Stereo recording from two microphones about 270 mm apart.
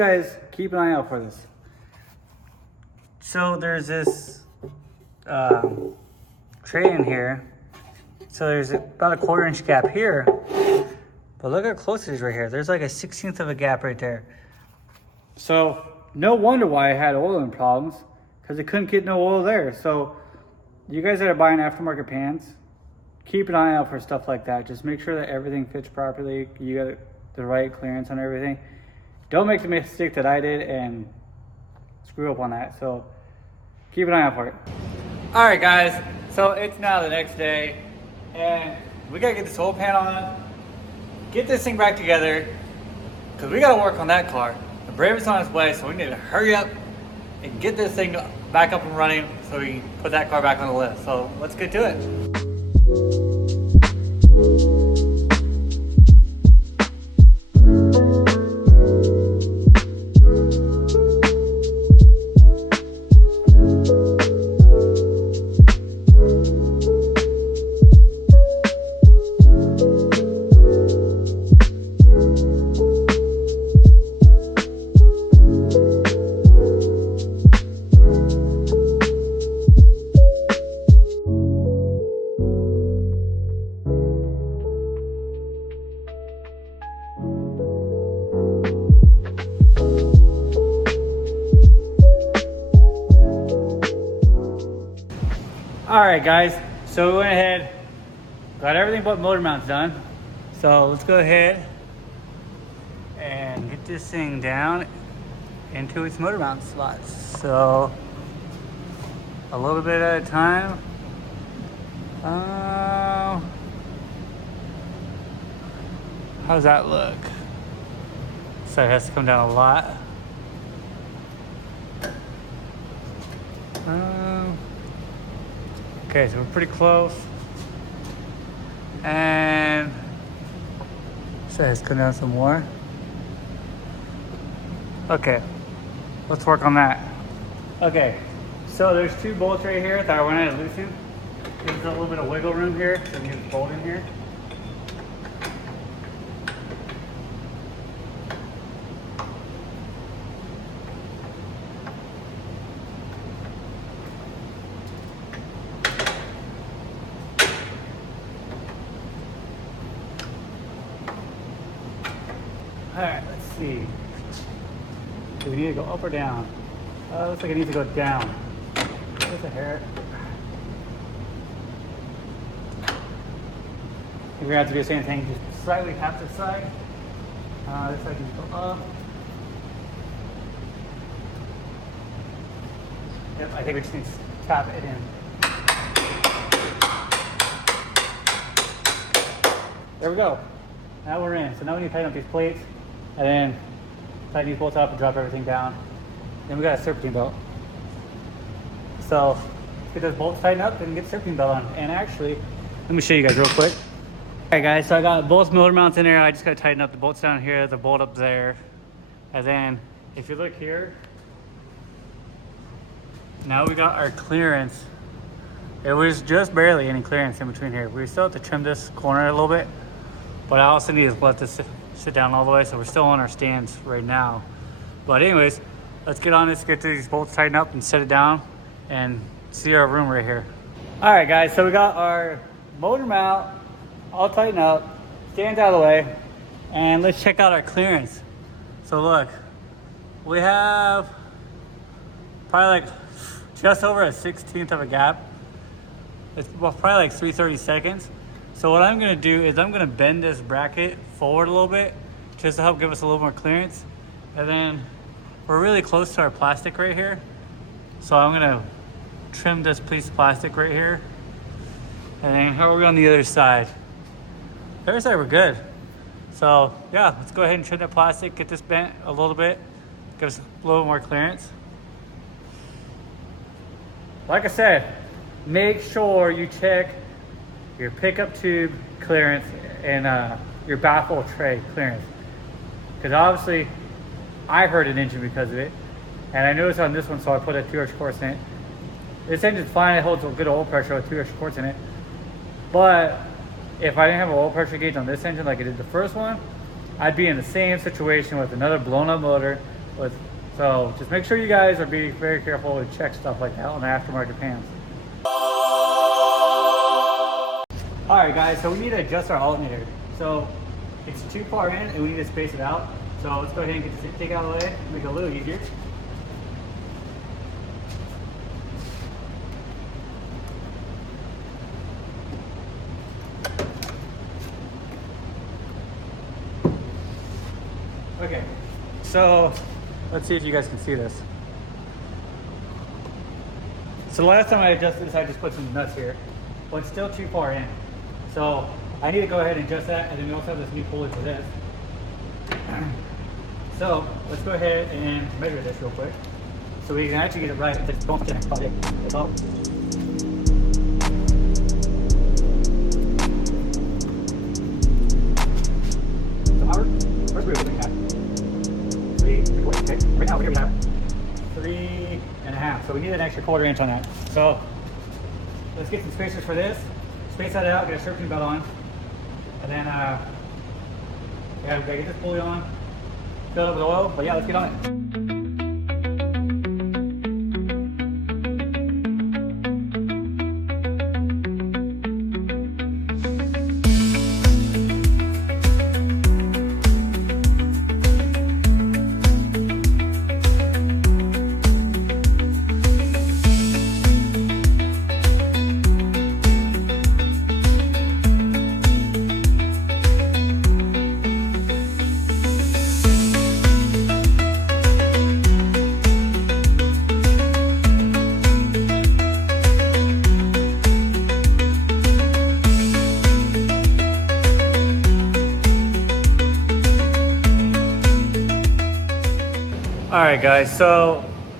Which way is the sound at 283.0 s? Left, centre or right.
Centre.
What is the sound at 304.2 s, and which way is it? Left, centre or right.
Speech, centre.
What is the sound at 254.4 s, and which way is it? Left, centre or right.
Speech, right.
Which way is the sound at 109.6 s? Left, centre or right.
Centre.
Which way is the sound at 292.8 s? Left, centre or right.
Centre.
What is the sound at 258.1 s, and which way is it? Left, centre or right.
Speech, centre.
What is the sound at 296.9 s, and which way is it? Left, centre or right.
Speech, centre.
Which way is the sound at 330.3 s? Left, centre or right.
Centre.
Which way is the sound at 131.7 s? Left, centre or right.
Centre.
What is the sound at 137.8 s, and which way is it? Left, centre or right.
Speech, left.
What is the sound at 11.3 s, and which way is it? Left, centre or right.
Speech, centre.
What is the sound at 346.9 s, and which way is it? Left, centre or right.
Speech, centre.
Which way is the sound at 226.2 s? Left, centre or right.
Right.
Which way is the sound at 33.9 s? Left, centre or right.
Centre.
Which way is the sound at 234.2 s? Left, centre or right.
Centre.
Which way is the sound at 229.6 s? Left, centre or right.
Centre.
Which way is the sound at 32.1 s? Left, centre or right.
Centre.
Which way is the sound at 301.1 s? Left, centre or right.
Centre.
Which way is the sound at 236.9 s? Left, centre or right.
Right.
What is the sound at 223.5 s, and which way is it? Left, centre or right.
Speech, right.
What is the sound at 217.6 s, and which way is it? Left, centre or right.
Speech, right.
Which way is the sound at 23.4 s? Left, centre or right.
Centre.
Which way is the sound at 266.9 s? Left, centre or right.
Right.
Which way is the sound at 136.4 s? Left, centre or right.
Centre.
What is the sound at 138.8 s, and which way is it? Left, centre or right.
Speech, centre.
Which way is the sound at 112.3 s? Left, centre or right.
Centre.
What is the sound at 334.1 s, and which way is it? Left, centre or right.
A man's voice, right.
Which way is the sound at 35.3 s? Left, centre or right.
Centre.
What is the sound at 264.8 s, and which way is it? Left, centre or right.
Speech, centre.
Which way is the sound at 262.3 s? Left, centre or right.
Right.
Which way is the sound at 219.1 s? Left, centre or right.
Centre.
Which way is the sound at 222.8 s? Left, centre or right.
Right.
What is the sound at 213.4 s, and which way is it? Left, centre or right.
Speech, right.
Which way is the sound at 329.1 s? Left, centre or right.
Right.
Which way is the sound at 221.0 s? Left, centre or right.
Right.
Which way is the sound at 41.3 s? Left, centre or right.
Centre.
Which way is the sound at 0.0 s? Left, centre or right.
Centre.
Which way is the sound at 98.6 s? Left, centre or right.
Centre.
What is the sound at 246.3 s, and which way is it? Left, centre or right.
Speech, centre.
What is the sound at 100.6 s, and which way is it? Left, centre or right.
Speech, right.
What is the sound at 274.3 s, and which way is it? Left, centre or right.
Speech, centre.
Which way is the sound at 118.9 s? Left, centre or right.
Right.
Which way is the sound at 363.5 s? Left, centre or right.
Right.